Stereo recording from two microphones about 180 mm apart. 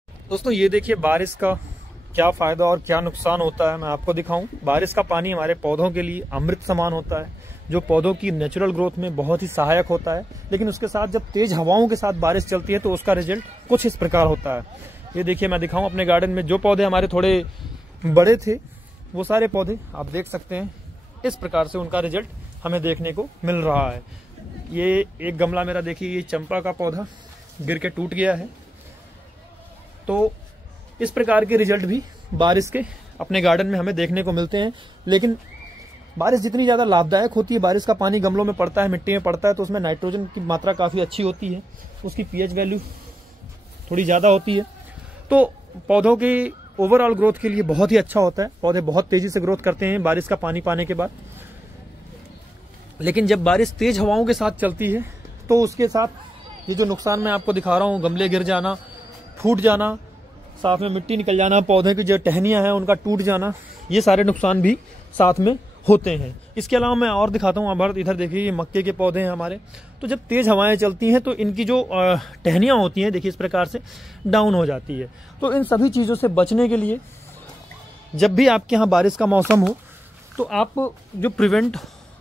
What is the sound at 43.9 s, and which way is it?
A man's voice, 45° right (ahead or behind).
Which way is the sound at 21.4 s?
5° right (ahead or behind).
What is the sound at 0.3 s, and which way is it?
Speech, centre (ahead or behind).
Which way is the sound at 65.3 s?
20° left (ahead or behind).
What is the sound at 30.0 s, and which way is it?
Speech, 5° right (ahead or behind).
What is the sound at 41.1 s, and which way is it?
A man's voice, 35° right (ahead or behind).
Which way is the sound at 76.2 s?
5° left (ahead or behind).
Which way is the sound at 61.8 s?
15° right (ahead or behind).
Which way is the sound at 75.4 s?
10° left (ahead or behind).